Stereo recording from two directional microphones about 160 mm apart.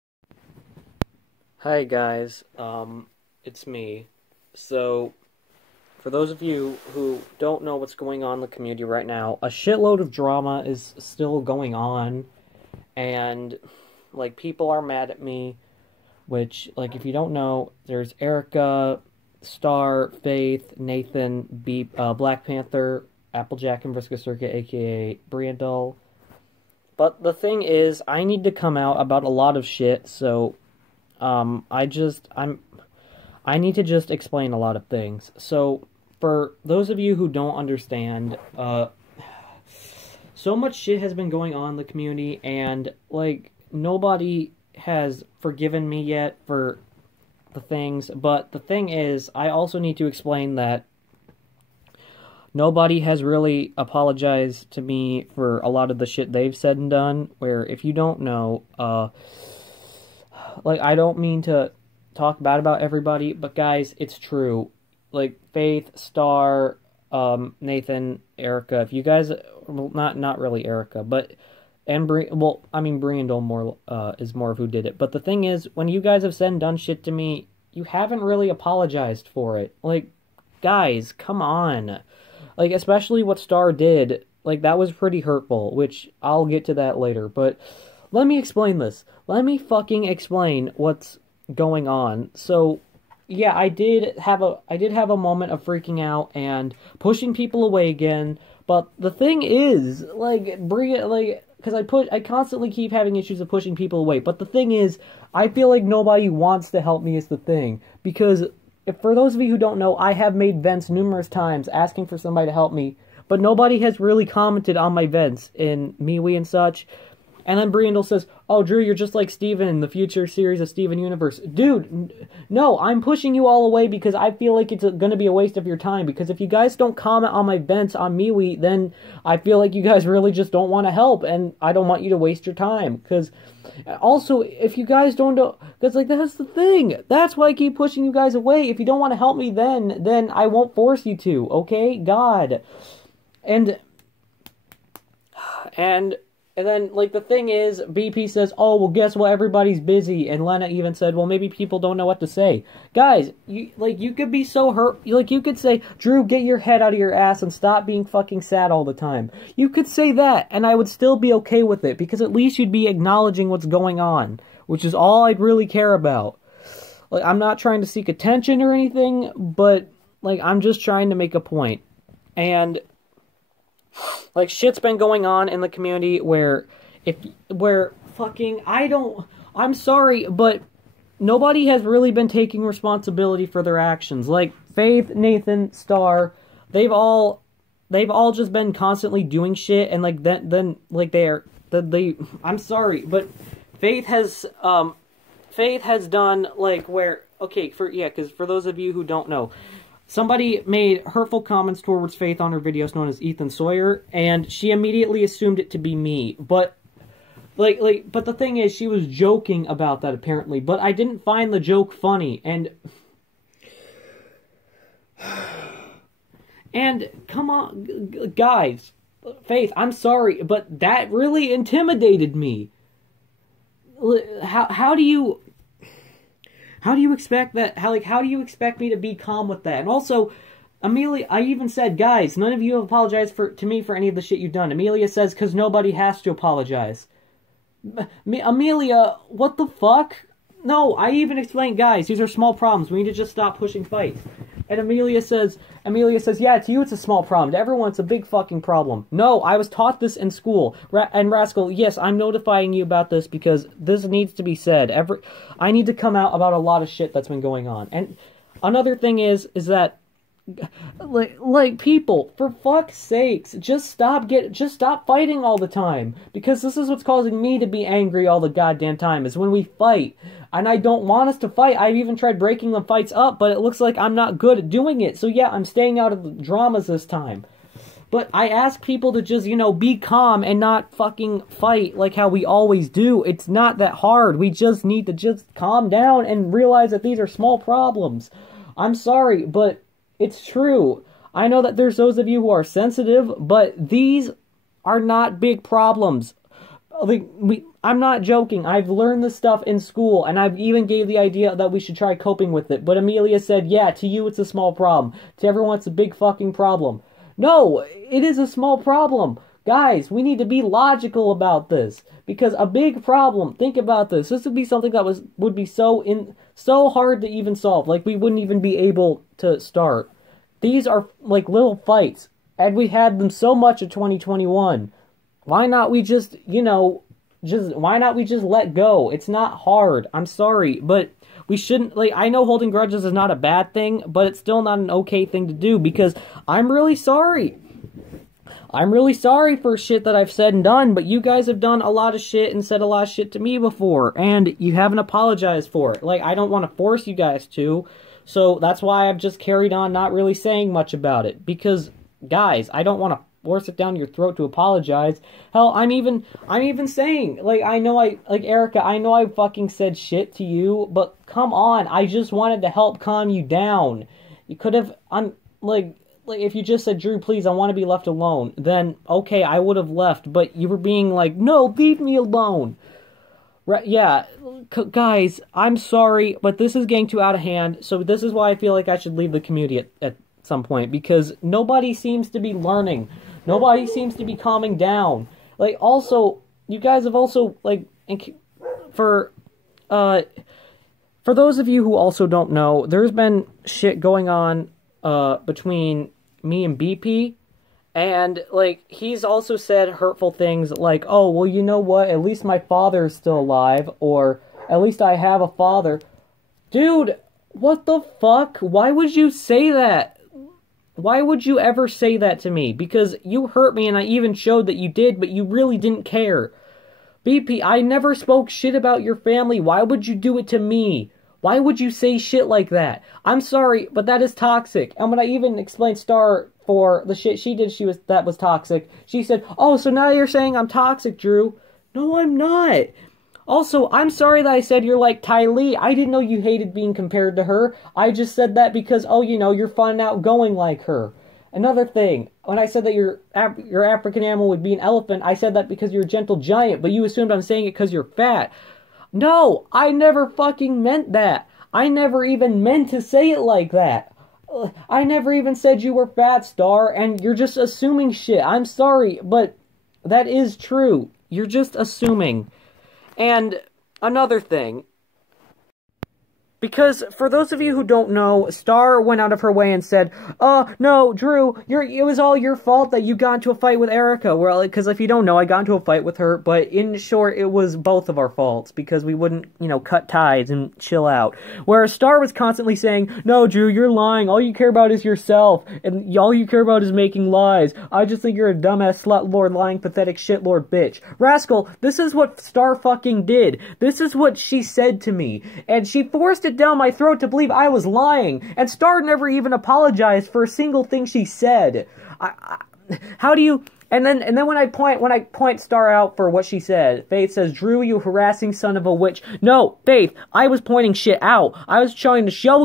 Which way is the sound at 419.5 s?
30° left (ahead or behind).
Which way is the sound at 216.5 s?
45° left (ahead or behind).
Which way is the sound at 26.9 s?
30° left (ahead or behind).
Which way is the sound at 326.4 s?
25° left (ahead or behind).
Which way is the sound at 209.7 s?
35° left (ahead or behind).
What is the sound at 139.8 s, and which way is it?
Speech, 30° left (ahead or behind).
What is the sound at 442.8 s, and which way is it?
Speech, 35° left (ahead or behind).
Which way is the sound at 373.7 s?
30° left (ahead or behind).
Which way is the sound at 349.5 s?
35° left (ahead or behind).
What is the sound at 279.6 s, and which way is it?
Speech, 40° left (ahead or behind).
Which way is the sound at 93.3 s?
30° left (ahead or behind).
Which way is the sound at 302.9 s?
30° left (ahead or behind).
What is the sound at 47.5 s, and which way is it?
Speech, 30° left (ahead or behind).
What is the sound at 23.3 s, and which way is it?
Speech, 35° left (ahead or behind).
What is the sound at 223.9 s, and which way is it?
Speech, 35° left (ahead or behind).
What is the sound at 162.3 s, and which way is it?
Speech, 35° left (ahead or behind).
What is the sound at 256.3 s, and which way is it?
Speech, 30° left (ahead or behind).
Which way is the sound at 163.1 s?
25° left (ahead or behind).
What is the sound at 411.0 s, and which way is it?
Speech, 35° left (ahead or behind).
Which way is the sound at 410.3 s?
30° left (ahead or behind).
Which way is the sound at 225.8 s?
55° left (ahead or behind).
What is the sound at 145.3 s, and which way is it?
Speech, 35° left (ahead or behind).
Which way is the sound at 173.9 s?
25° left (ahead or behind).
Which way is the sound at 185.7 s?
20° left (ahead or behind).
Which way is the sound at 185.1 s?
5° left (ahead or behind).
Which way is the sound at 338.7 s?
35° left (ahead or behind).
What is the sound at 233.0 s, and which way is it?
Speech, 45° left (ahead or behind).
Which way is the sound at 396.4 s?
35° left (ahead or behind).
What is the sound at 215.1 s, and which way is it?
Gasp, 50° left (ahead or behind).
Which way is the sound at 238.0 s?
40° left (ahead or behind).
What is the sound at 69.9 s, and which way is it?
Speech, 30° left (ahead or behind).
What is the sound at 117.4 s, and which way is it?
Speech, 30° left (ahead or behind).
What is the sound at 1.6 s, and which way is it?
Speech, 30° left (ahead or behind).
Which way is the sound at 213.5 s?
50° left (ahead or behind).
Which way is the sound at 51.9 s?
30° left (ahead or behind).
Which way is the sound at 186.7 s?
30° left (ahead or behind).